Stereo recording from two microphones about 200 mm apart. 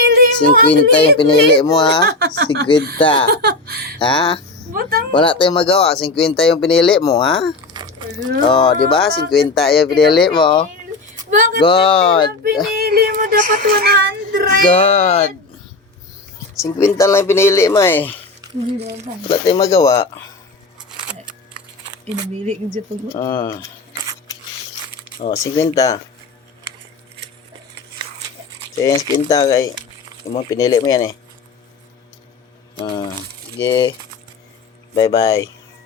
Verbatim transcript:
fifty yung pinili mo ha. fifty. Ha? Wala tayong magawa. fifty yung pinili mo ha. Oh, di ba? fifty yung pinili mo. Bakit God. Pinili mo dapat one hundred? God. fifty lang pinili mo eh. Wala tayong magawa. Pinamili yung Japan mo. Ah. Oh, fifty. Kaya yung fifty kay yung pinili mo yan eh. Ah, sige. Bye bye.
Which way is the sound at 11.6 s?
25° left (ahead or behind).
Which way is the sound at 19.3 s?
30° left (ahead or behind).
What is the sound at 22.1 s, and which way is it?
Speech, 35° right (ahead or behind).